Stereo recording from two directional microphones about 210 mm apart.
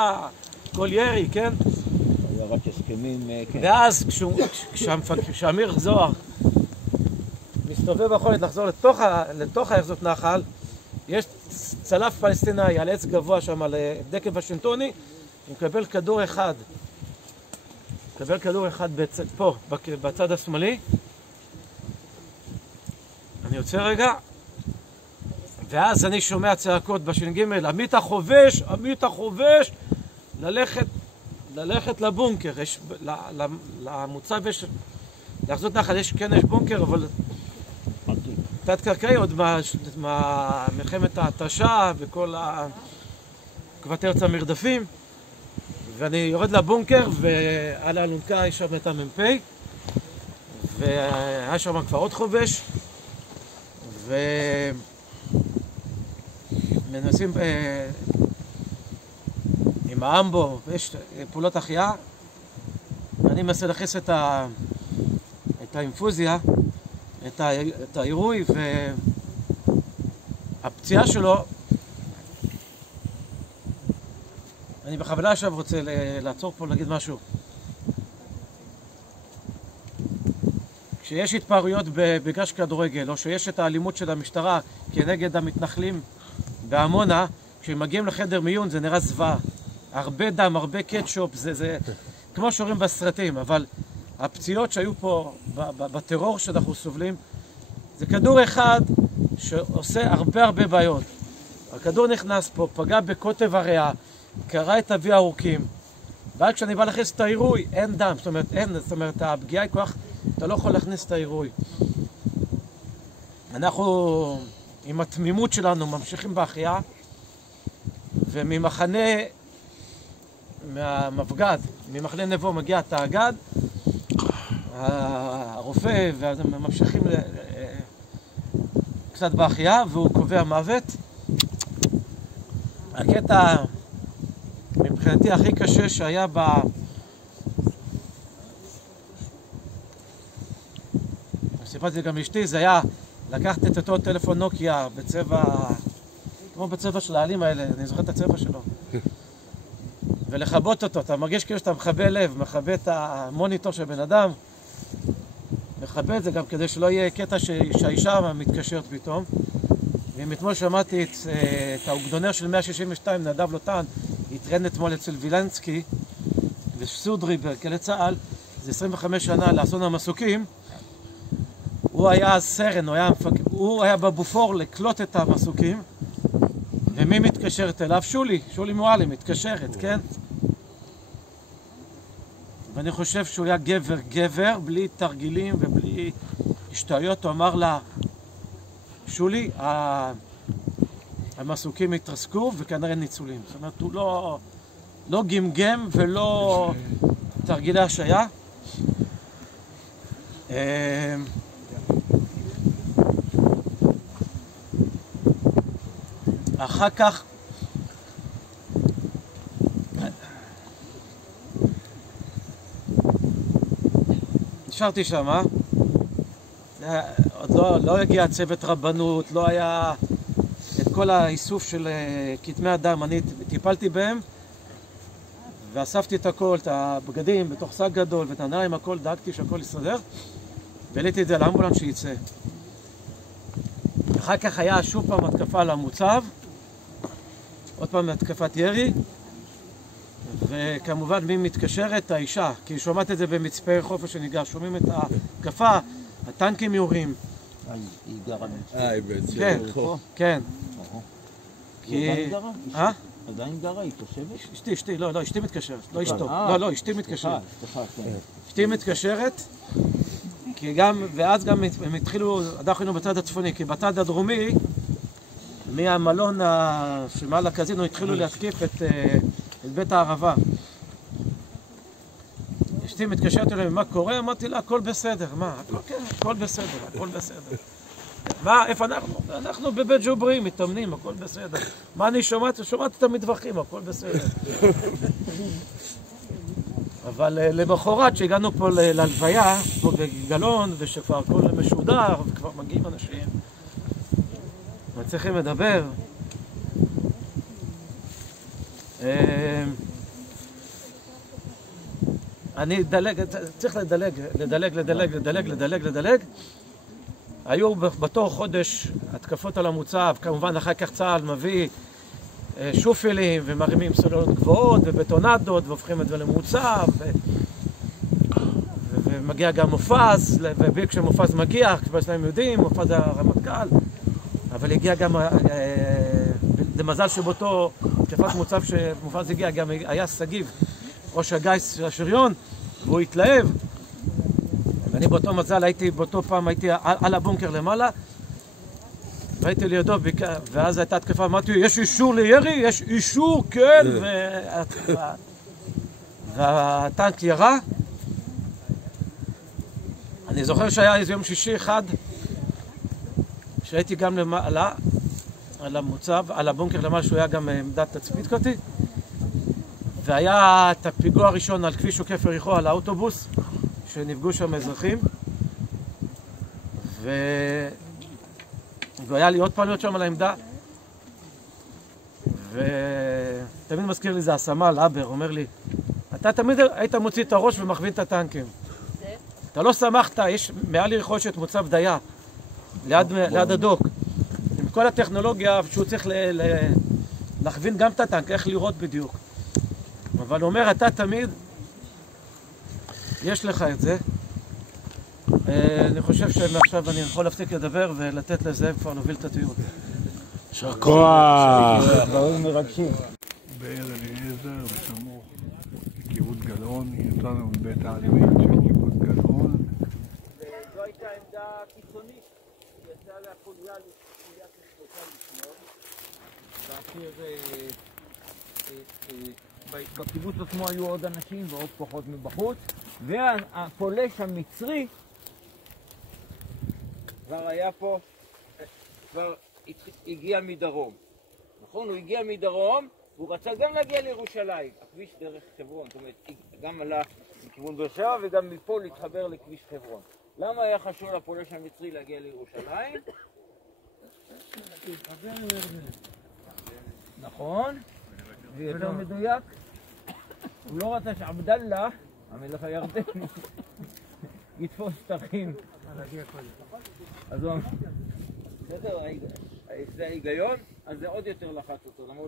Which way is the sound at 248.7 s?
55° right (ahead or behind).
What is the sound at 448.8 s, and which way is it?
Speech, 10° right (ahead or behind).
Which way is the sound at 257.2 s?
25° left (ahead or behind).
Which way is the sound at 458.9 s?
50° right (ahead or behind).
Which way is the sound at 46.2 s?
Centre (ahead or behind).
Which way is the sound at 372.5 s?
5° right (ahead or behind).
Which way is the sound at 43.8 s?
5° right (ahead or behind).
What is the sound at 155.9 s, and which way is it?
Speech, 5° left (ahead or behind).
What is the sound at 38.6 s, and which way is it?
Speech, centre (ahead or behind).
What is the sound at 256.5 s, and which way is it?
Speech, centre (ahead or behind).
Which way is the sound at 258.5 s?
Centre (ahead or behind).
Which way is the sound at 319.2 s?
5° right (ahead or behind).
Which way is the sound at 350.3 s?
Centre (ahead or behind).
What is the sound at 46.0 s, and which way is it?
Speech, 5° left (ahead or behind).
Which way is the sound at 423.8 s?
15° right (ahead or behind).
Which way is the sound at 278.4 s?
5° right (ahead or behind).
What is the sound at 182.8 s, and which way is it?
Speech, centre (ahead or behind).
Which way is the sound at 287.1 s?
Centre (ahead or behind).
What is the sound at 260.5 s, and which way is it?
Speech, 5° left (ahead or behind).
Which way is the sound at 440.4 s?
30° left (ahead or behind).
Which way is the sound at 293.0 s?
5° right (ahead or behind).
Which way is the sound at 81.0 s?
5° right (ahead or behind).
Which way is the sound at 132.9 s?
Centre (ahead or behind).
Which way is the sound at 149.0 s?
55° right (ahead or behind).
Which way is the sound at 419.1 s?
5° left (ahead or behind).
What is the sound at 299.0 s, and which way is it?
Speech, 5° right (ahead or behind).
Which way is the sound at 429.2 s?
50° right (ahead or behind).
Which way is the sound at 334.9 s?
Centre (ahead or behind).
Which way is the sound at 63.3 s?
Centre (ahead or behind).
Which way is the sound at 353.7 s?
Centre (ahead or behind).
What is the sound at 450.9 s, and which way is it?
Speech, 20° right (ahead or behind).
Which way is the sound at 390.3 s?
5° right (ahead or behind).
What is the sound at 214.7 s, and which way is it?
Speech, centre (ahead or behind).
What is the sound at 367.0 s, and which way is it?
Speech, 5° right (ahead or behind).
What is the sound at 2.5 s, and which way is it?
Speech, 35° left (ahead or behind).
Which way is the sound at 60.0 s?
Centre (ahead or behind).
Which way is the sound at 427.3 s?
45° right (ahead or behind).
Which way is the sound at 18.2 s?
10° right (ahead or behind).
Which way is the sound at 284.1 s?
55° right (ahead or behind).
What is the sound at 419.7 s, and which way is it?
Speech, 15° right (ahead or behind).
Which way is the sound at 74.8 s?
5° left (ahead or behind).